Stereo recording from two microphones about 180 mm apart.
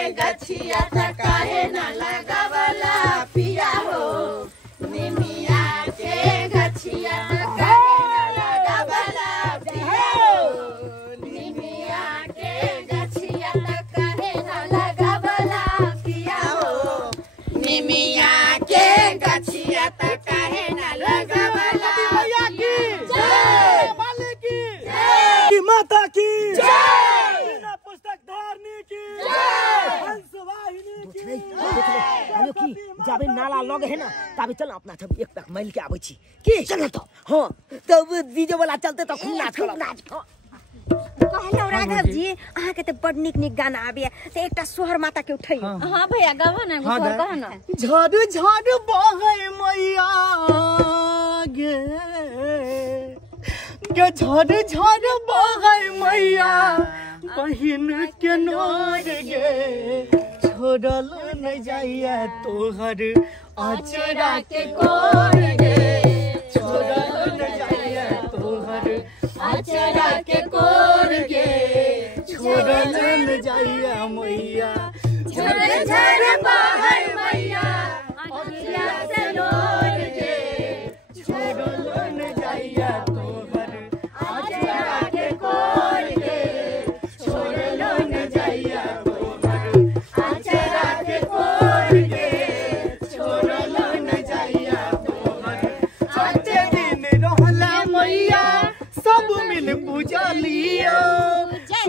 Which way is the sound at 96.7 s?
15° left (ahead or behind).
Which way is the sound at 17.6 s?
25° right (ahead or behind).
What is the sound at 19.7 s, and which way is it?
Music, 40° right (ahead or behind).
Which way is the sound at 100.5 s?
Centre (ahead or behind).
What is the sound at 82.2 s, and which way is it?
Music, centre (ahead or behind).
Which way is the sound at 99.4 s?
Centre (ahead or behind).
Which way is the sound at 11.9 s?
Centre (ahead or behind).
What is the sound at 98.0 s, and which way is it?
Music, 60° right (ahead or behind).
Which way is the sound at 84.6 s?
5° right (ahead or behind).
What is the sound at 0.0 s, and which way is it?
Music, 5° right (ahead or behind).